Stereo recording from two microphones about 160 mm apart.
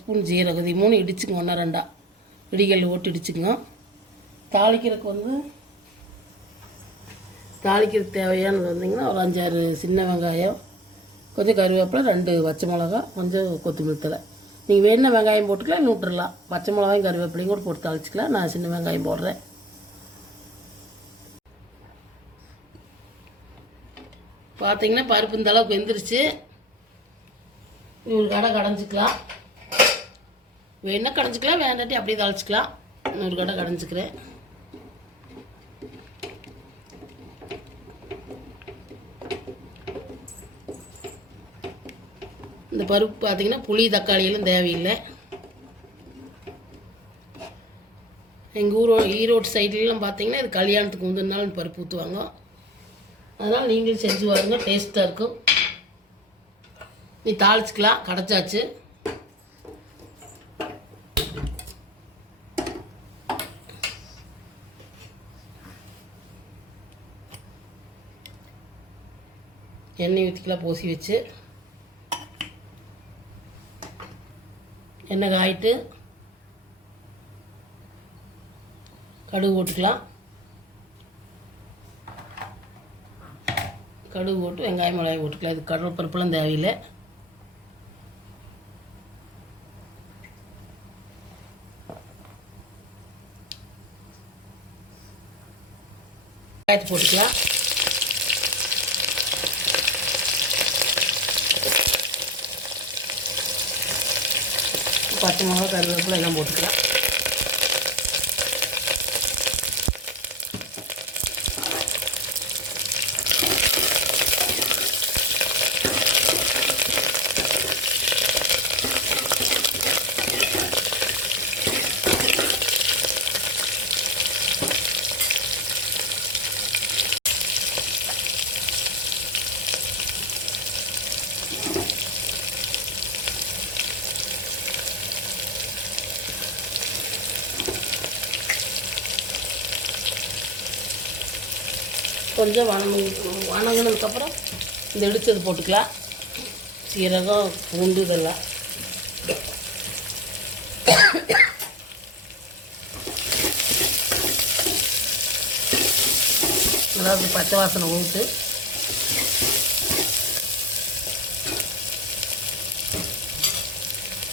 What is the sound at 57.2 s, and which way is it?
Speech, 90° right.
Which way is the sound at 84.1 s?
50° right (ahead or behind).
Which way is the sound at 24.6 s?
90° right.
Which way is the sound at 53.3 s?
90° right.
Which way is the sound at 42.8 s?
65° right (ahead or behind).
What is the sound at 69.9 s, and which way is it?
Speech, 70° right (ahead or behind).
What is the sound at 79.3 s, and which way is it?
Speech, 55° right (ahead or behind).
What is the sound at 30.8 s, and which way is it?
Speech, 50° right (ahead or behind).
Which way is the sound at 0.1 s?
80° right.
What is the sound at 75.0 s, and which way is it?
Speech, 50° right (ahead or behind).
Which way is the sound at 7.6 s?
5° left (ahead or behind).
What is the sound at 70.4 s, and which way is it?
Speech, 70° right (ahead or behind).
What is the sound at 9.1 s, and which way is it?
Speech, 30° right (ahead or behind).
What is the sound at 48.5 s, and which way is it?
Speech, 65° right (ahead or behind).